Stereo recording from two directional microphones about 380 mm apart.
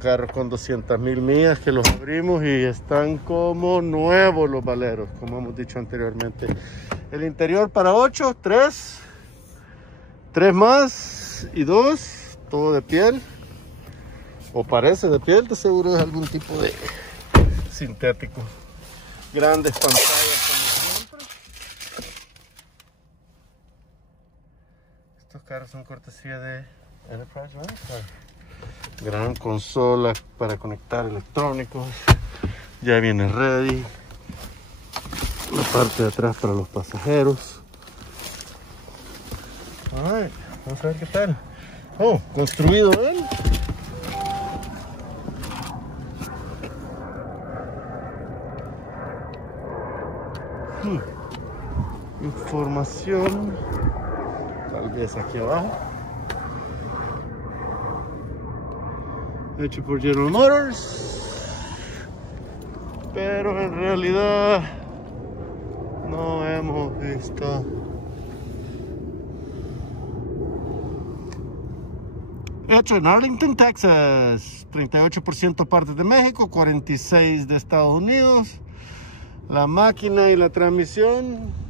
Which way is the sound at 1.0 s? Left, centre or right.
Right.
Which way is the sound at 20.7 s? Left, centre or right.
Centre.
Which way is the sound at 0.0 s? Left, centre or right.
Centre.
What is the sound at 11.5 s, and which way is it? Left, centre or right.
Speech, centre.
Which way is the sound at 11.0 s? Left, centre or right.
Right.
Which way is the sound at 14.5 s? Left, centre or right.
Centre.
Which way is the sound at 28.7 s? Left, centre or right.
Centre.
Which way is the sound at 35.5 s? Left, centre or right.
Centre.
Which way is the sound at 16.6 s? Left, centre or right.
Centre.